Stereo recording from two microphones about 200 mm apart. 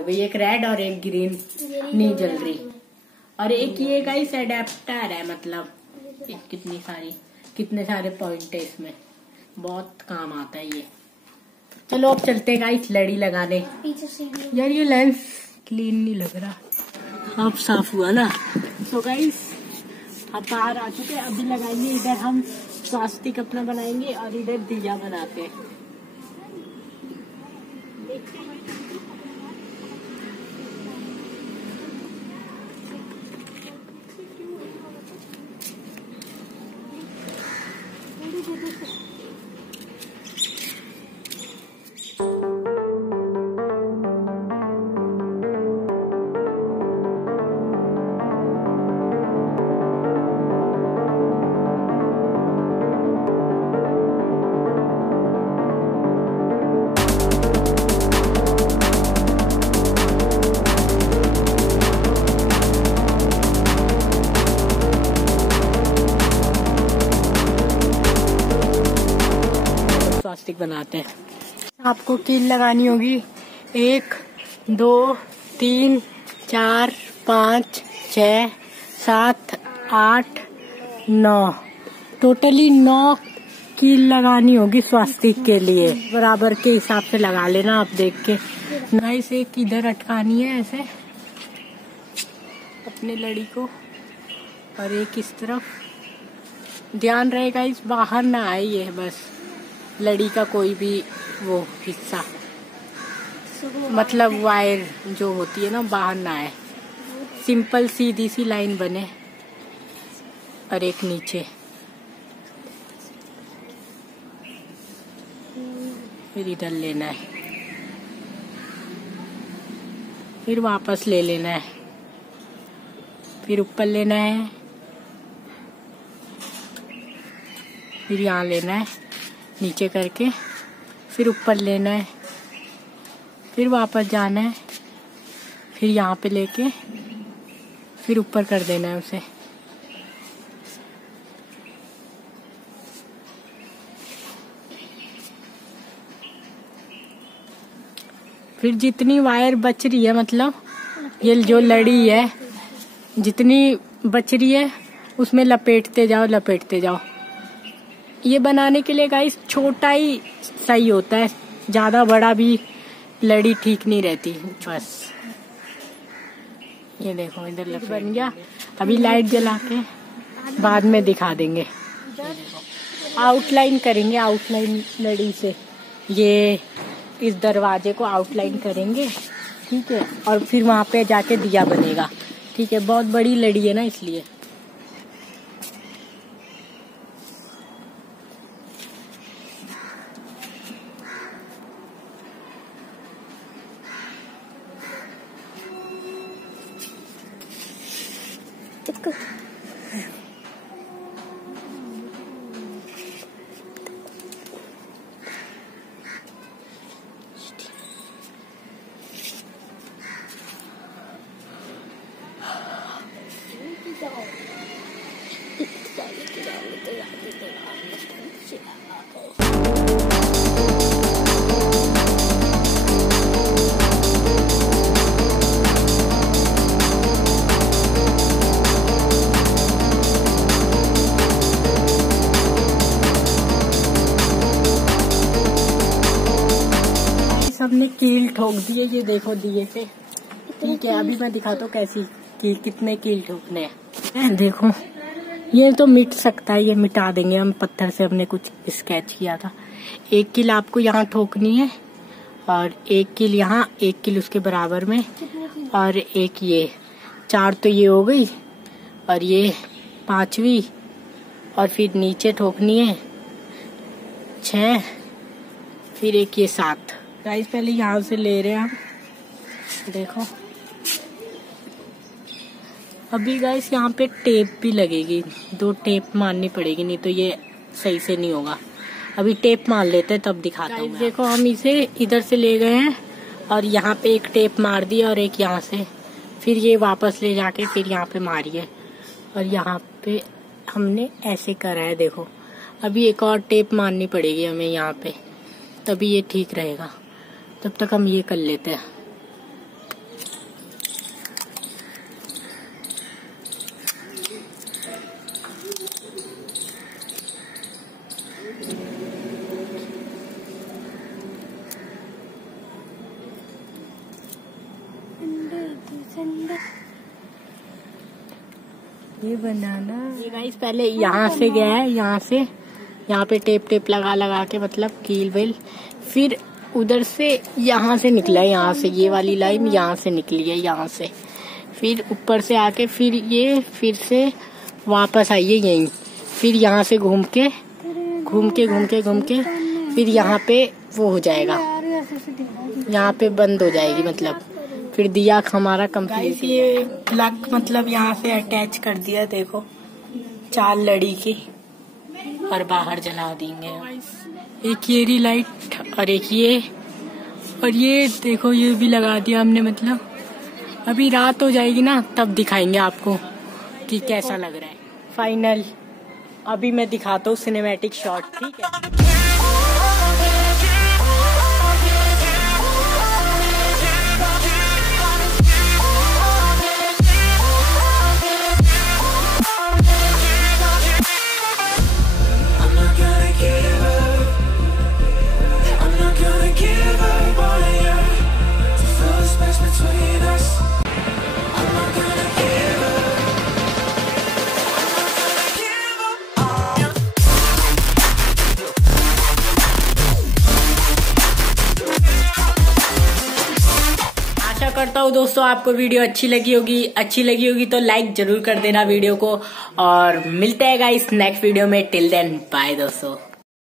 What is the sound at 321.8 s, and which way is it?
A woman's voice, 10° right (ahead or behind).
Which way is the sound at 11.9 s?
5° left (ahead or behind).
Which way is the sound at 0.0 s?
10° left (ahead or behind).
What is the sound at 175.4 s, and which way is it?
A man's voice, 20° left (ahead or behind).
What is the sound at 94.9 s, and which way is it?
A woman's voice, centre (ahead or behind).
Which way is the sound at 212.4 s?
30° left (ahead or behind).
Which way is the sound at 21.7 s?
10° right (ahead or behind).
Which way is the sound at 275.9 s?
Centre (ahead or behind).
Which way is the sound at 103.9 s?
Centre (ahead or behind).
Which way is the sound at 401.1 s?
Centre (ahead or behind).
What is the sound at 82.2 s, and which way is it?
Speech, 25° left (ahead or behind).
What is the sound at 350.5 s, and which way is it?
Speech, 10° right (ahead or behind).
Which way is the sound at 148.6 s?
Centre (ahead or behind).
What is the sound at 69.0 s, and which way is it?
Music, centre (ahead or behind).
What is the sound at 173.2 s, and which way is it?
Speech, centre (ahead or behind).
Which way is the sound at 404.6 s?
Centre (ahead or behind).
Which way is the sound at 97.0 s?
Centre (ahead or behind).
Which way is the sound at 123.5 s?
Centre (ahead or behind).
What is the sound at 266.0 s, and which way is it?
A woman's voice, centre (ahead or behind).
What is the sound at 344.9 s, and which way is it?
Speech, 5° right (ahead or behind).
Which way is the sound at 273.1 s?
Centre (ahead or behind).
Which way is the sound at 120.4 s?
5° left (ahead or behind).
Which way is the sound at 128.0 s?
Centre (ahead or behind).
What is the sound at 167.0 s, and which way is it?
Speech, centre (ahead or behind).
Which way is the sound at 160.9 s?
5° left (ahead or behind).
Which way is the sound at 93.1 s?
Centre (ahead or behind).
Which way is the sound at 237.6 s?
10° left (ahead or behind).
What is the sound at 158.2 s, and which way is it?
Speech, centre (ahead or behind).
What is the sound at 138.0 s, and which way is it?
Speech, centre (ahead or behind).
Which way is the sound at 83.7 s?
10° left (ahead or behind).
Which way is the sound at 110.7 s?
Centre (ahead or behind).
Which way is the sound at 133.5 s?
Centre (ahead or behind).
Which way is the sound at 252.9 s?
Centre (ahead or behind).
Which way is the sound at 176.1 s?
5° right (ahead or behind).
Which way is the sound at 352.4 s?
Centre (ahead or behind).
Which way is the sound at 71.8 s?
20° left (ahead or behind).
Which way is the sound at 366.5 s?
5° left (ahead or behind).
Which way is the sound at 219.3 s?
Centre (ahead or behind).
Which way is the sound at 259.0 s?
Centre (ahead or behind).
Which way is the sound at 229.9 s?
Centre (ahead or behind).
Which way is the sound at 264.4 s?
Centre (ahead or behind).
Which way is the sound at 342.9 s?
Centre (ahead or behind).